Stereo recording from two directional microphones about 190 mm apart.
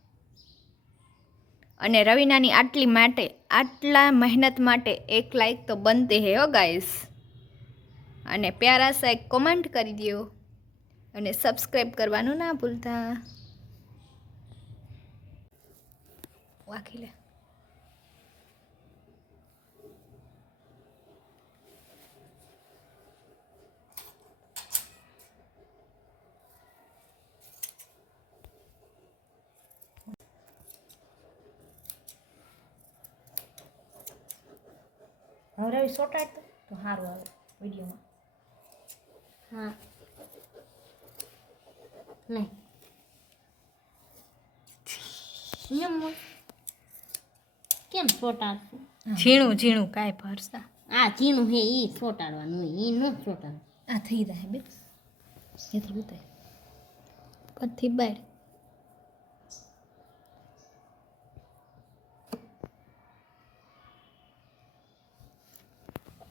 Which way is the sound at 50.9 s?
35° left (ahead or behind).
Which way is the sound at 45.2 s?
5° right (ahead or behind).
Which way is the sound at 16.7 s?
20° right (ahead or behind).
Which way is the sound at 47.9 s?
5° left (ahead or behind).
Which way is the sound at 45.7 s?
5° left (ahead or behind).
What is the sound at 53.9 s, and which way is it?
A woman's voice, 55° right (ahead or behind).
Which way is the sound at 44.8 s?
5° left (ahead or behind).